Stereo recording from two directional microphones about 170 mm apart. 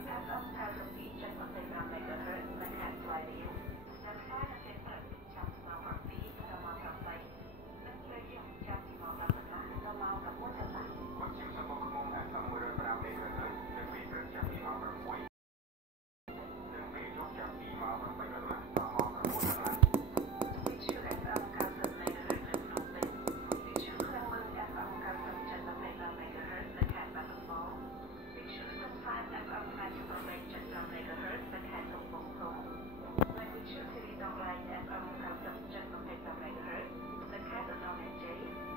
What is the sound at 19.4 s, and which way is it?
Music, 20° right (ahead or behind).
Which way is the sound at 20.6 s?
10° right (ahead or behind).